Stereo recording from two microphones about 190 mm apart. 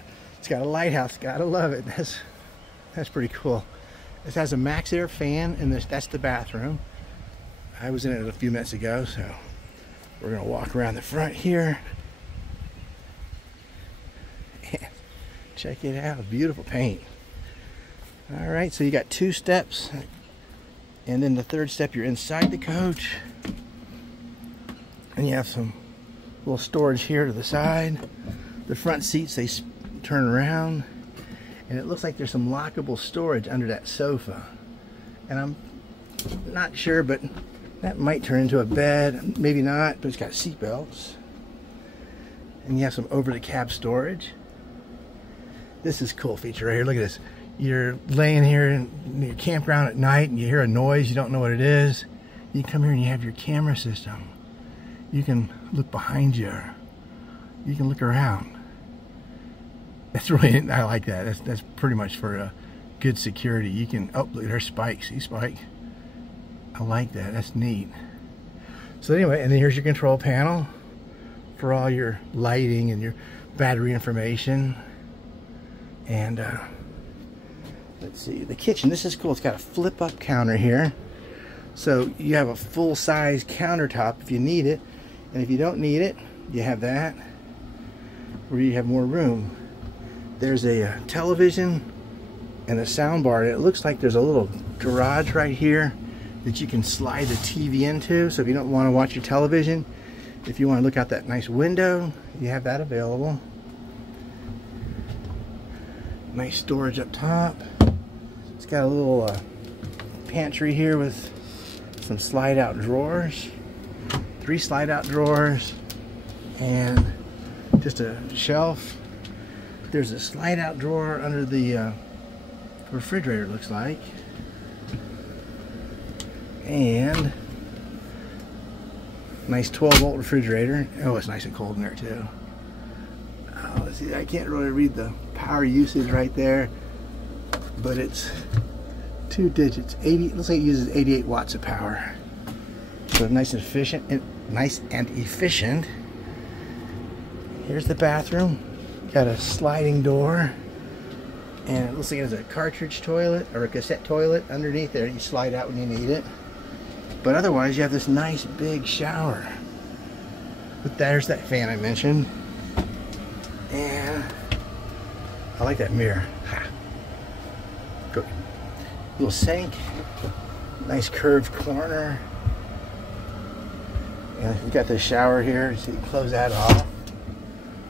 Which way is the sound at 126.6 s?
10° left (ahead or behind).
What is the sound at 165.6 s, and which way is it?
Speech, centre (ahead or behind).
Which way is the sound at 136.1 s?
Centre (ahead or behind).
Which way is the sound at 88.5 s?
10° right (ahead or behind).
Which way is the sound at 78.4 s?
5° right (ahead or behind).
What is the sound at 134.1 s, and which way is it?
Speech, 10° right (ahead or behind).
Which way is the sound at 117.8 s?
15° left (ahead or behind).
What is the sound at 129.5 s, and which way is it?
Speech, 5° left (ahead or behind).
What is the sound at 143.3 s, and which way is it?
Speech, centre (ahead or behind).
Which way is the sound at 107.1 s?
20° right (ahead or behind).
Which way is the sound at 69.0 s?
5° left (ahead or behind).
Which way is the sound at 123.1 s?
5° left (ahead or behind).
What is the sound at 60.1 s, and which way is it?
Speech, 5° left (ahead or behind).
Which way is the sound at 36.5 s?
5° left (ahead or behind).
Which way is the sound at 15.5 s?
Centre (ahead or behind).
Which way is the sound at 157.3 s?
Centre (ahead or behind).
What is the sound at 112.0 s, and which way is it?
Speech, 10° right (ahead or behind).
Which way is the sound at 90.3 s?
20° right (ahead or behind).